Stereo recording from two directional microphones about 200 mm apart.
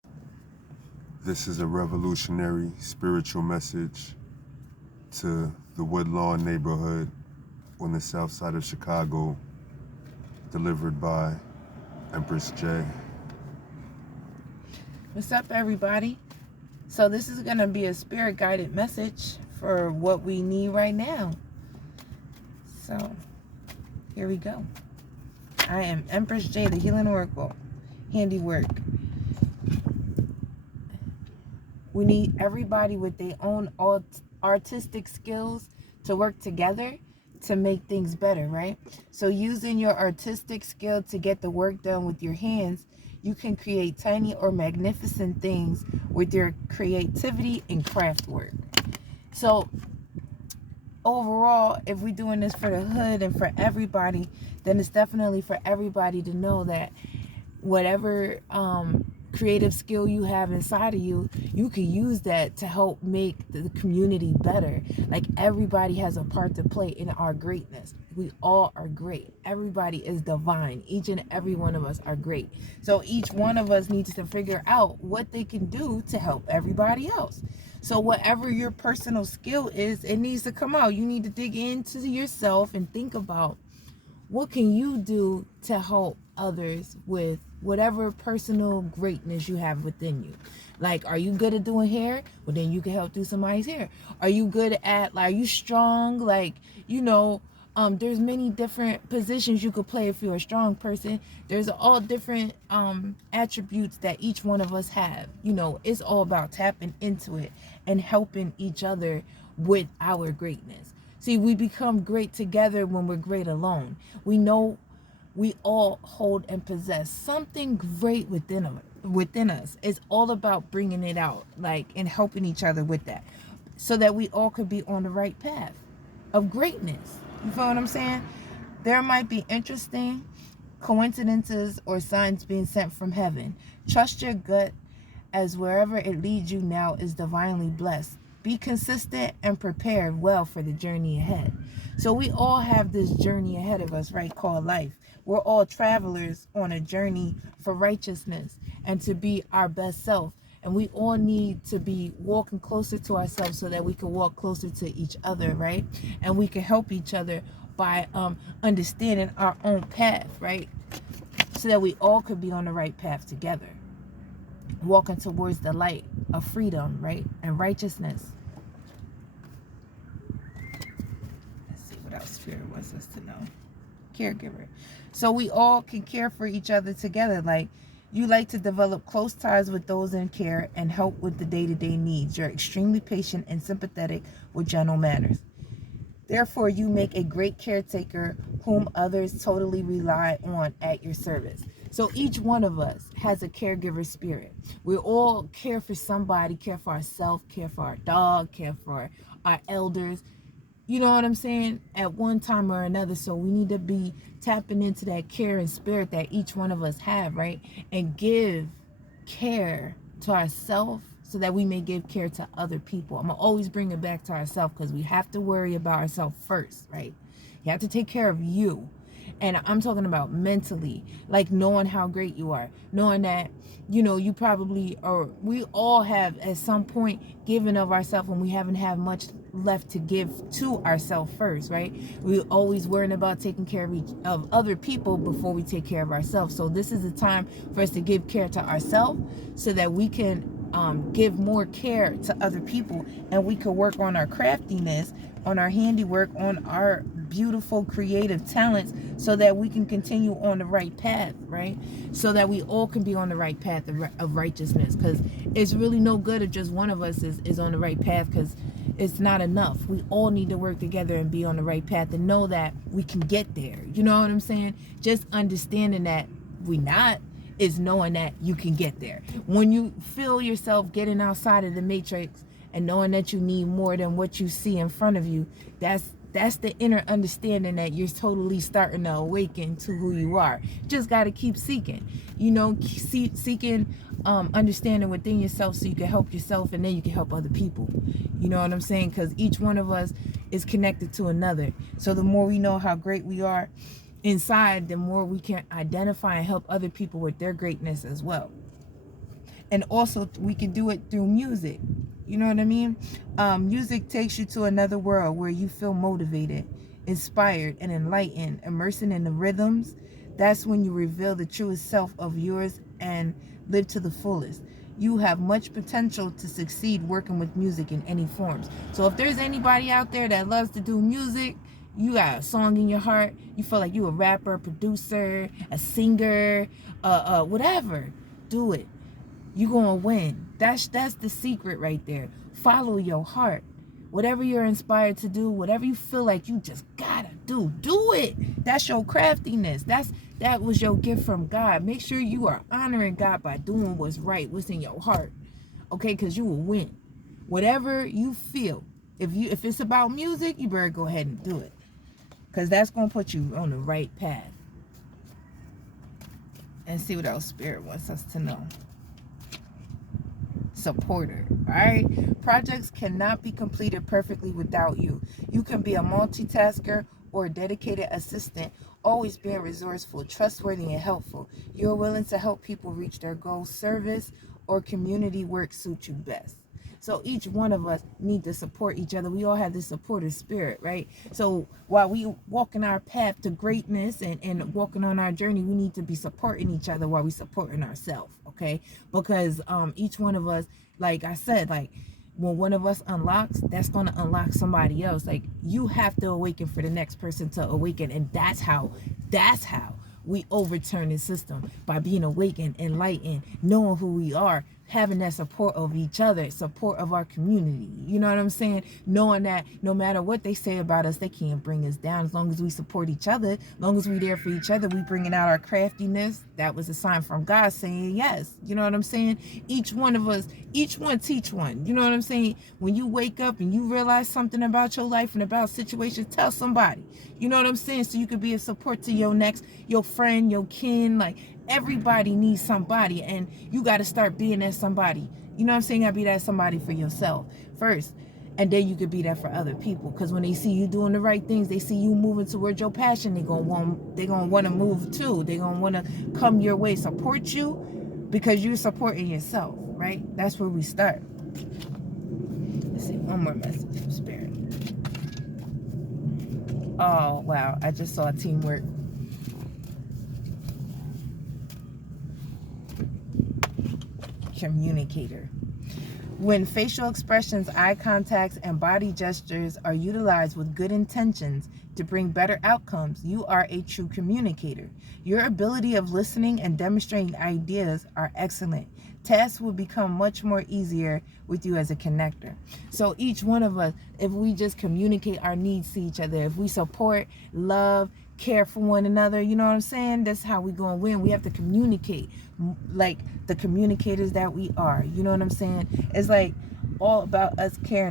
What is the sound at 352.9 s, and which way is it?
Speech, 45° left (ahead or behind).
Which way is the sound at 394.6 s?
35° left (ahead or behind).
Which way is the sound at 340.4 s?
40° left (ahead or behind).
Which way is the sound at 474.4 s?
15° left (ahead or behind).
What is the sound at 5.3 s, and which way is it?
Speech, 20° right (ahead or behind).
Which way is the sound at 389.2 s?
35° left (ahead or behind).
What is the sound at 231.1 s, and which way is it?
A woman's voice, 40° left (ahead or behind).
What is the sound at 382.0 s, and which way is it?
Speech, 20° left (ahead or behind).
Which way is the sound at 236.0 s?
25° left (ahead or behind).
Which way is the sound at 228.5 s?
40° left (ahead or behind).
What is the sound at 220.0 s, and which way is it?
Speech, 40° left (ahead or behind).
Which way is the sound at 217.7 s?
25° left (ahead or behind).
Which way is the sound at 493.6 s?
15° left (ahead or behind).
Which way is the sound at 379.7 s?
20° left (ahead or behind).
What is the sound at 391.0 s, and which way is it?
A woman's voice, 40° left (ahead or behind).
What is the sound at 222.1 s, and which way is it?
Speech, 35° left (ahead or behind).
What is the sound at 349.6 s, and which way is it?
Speech, 25° left (ahead or behind).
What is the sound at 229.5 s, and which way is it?
Speech, 30° left (ahead or behind).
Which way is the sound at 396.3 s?
40° left (ahead or behind).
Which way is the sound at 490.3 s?
35° left (ahead or behind).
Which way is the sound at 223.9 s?
25° left (ahead or behind).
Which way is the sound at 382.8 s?
35° left (ahead or behind).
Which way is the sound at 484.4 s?
25° left (ahead or behind).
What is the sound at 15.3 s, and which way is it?
A woman's voice, 20° left (ahead or behind).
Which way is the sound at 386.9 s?
40° left (ahead or behind).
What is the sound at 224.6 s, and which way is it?
A woman's voice, 45° left (ahead or behind).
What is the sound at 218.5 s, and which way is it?
Speech, 40° left (ahead or behind).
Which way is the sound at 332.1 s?
40° left (ahead or behind).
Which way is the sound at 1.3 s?
15° right (ahead or behind).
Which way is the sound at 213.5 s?
40° left (ahead or behind).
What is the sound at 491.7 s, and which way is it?
Speech, 50° left (ahead or behind).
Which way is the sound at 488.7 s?
40° left (ahead or behind).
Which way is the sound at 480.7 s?
15° left (ahead or behind).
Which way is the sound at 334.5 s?
40° left (ahead or behind).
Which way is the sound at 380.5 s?
35° left (ahead or behind).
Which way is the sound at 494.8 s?
40° left (ahead or behind).